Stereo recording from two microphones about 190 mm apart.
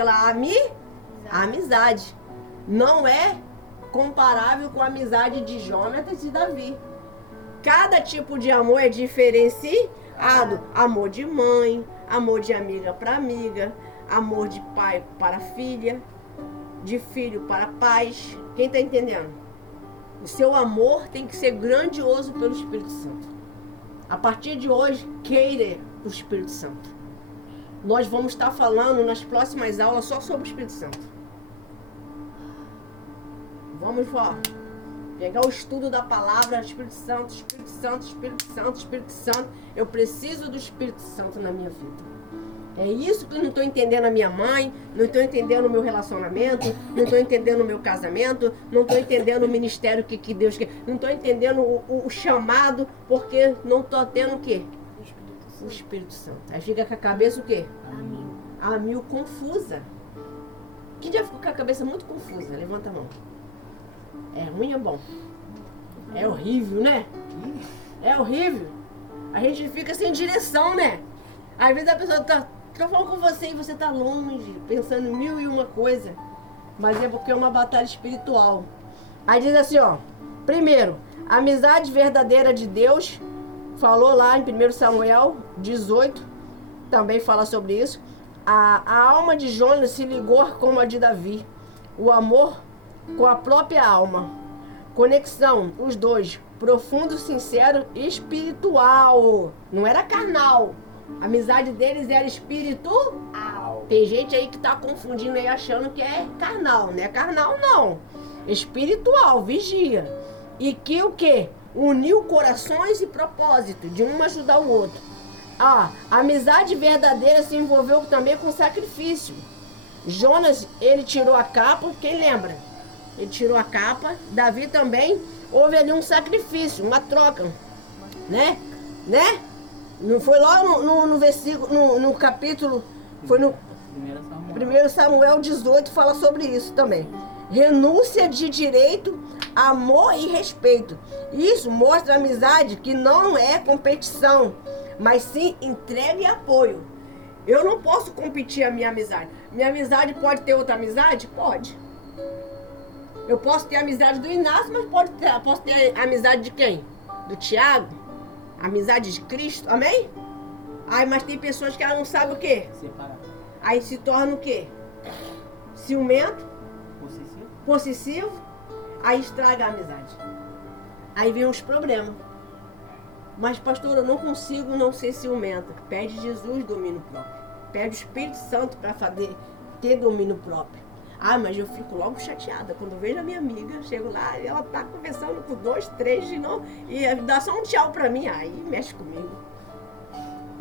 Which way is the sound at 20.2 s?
90° right.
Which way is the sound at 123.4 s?
90° right.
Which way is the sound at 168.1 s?
70° right (ahead or behind).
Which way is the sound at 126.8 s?
90° right.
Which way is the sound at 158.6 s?
90° right.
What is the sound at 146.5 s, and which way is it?
A woman's voice, 90° right.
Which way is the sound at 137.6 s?
60° right (ahead or behind).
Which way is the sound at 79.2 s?
60° right (ahead or behind).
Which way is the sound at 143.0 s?
65° right (ahead or behind).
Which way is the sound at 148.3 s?
90° right.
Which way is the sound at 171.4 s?
70° right (ahead or behind).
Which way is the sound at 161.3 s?
90° right.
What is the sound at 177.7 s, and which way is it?
A woman's voice, 85° right.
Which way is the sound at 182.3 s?
90° right.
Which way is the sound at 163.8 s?
90° right.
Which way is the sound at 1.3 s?
60° right (ahead or behind).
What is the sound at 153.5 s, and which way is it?
A woman's voice, 90° right.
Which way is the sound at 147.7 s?
80° right.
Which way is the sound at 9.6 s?
65° right (ahead or behind).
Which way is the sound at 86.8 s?
60° right (ahead or behind).